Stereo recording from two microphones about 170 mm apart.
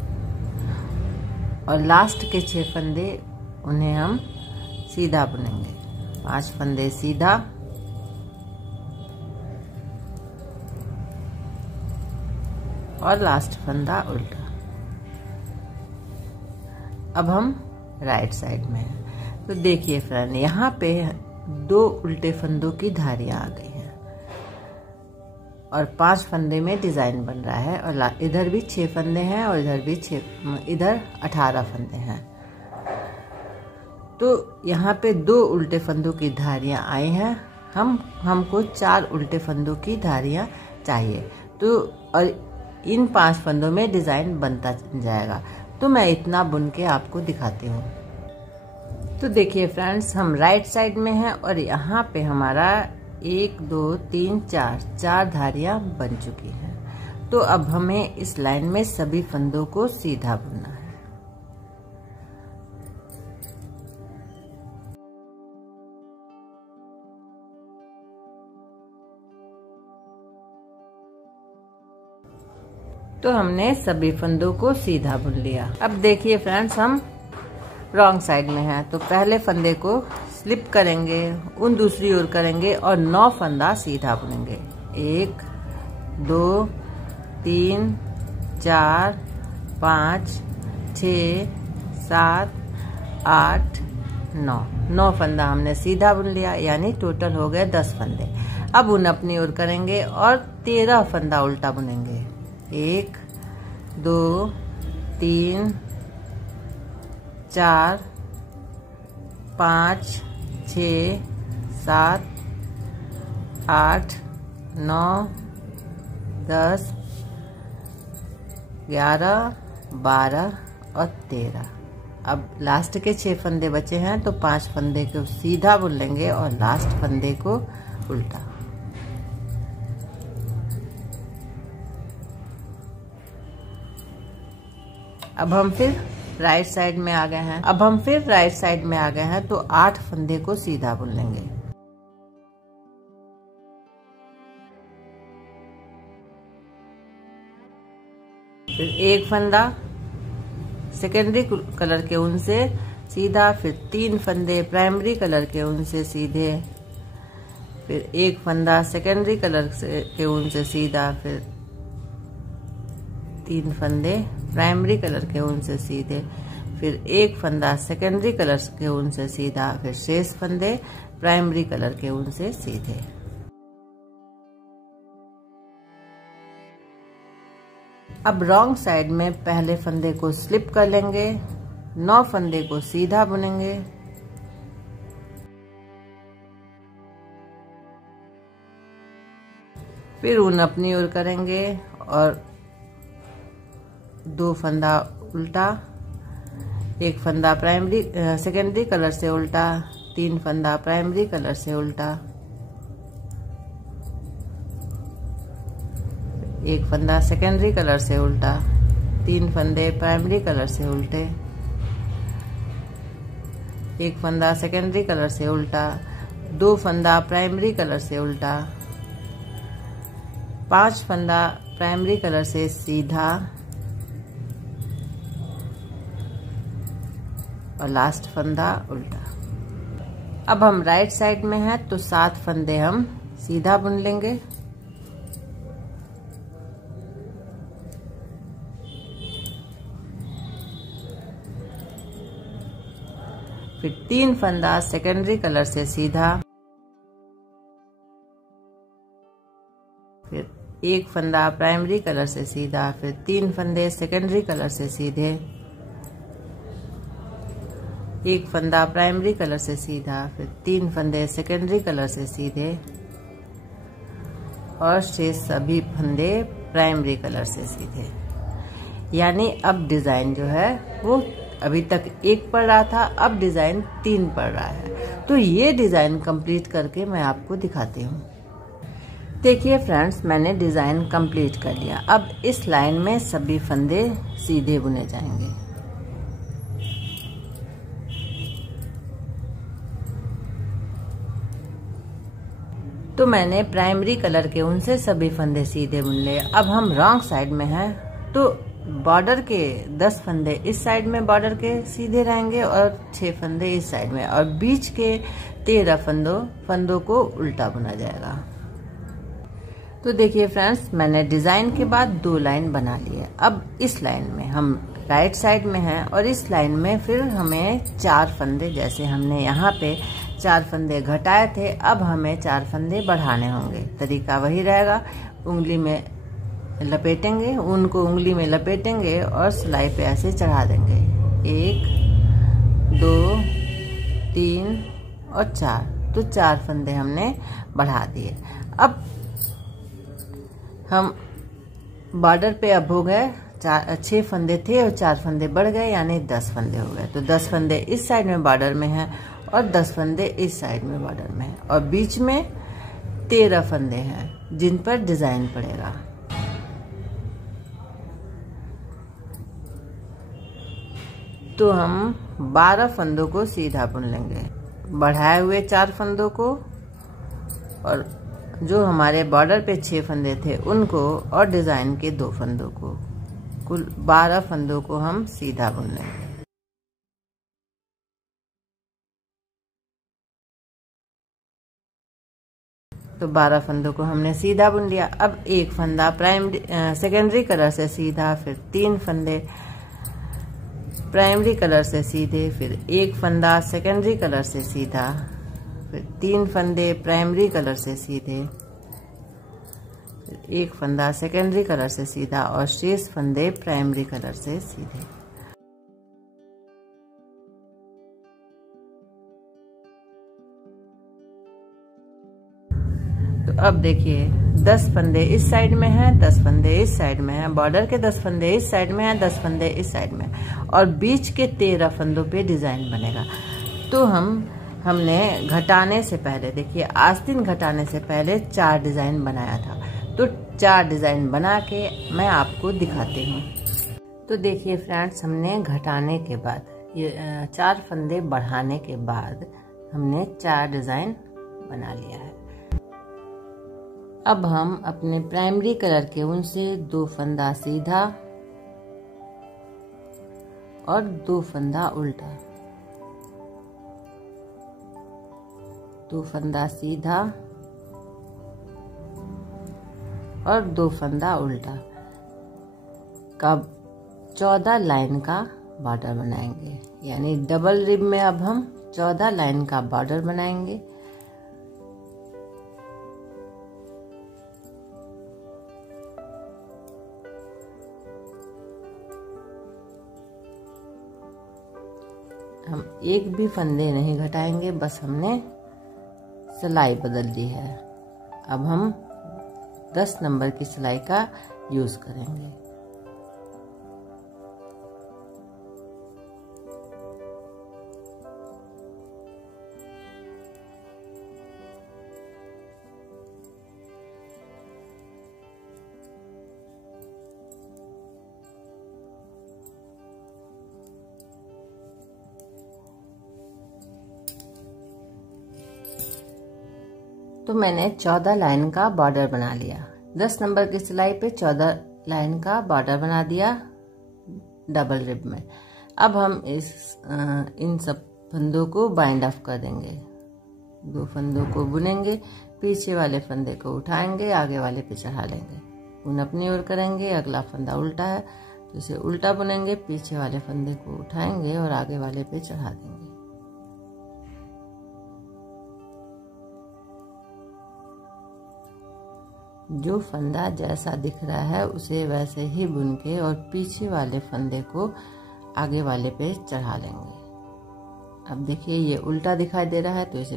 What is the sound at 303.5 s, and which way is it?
A woman's voice, 15° right (ahead or behind).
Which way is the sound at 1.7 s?
15° right (ahead or behind).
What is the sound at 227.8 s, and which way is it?
A woman's voice, 15° right (ahead or behind).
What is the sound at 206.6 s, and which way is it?
A woman's voice, 20° right (ahead or behind).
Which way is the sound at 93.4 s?
15° right (ahead or behind).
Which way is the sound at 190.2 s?
20° right (ahead or behind).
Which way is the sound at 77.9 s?
15° right (ahead or behind).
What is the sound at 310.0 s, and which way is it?
A woman's voice, 20° right (ahead or behind).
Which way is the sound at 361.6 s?
15° right (ahead or behind).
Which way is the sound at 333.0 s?
20° right (ahead or behind).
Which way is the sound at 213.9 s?
20° right (ahead or behind).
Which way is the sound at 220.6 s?
20° right (ahead or behind).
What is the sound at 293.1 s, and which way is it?
A woman's voice, 15° right (ahead or behind).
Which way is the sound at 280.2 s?
15° right (ahead or behind).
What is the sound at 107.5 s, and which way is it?
A woman's voice, 15° right (ahead or behind).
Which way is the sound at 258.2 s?
15° right (ahead or behind).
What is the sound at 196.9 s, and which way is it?
A woman's voice, 20° right (ahead or behind).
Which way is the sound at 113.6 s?
20° right (ahead or behind).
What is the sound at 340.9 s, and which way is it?
Speech, 20° right (ahead or behind).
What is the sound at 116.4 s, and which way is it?
Speech, 15° right (ahead or behind).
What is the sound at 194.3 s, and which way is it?
A woman's voice, 20° right (ahead or behind).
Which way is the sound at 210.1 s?
15° right (ahead or behind).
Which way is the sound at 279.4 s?
15° right (ahead or behind).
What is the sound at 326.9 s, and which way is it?
Speech, 15° right (ahead or behind).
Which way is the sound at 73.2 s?
10° right (ahead or behind).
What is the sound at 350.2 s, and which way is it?
A woman's voice, 15° right (ahead or behind).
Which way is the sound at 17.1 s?
20° right (ahead or behind).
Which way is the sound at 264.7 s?
15° right (ahead or behind).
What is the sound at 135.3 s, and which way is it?
A woman's voice, 15° right (ahead or behind).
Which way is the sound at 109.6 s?
15° right (ahead or behind).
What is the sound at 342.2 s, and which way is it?
Speech, 15° right (ahead or behind).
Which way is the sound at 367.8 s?
15° right (ahead or behind).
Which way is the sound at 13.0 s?
15° right (ahead or behind).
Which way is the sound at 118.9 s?
20° right (ahead or behind).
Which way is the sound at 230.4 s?
20° right (ahead or behind).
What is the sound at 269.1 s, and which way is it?
A woman's voice, 15° right (ahead or behind).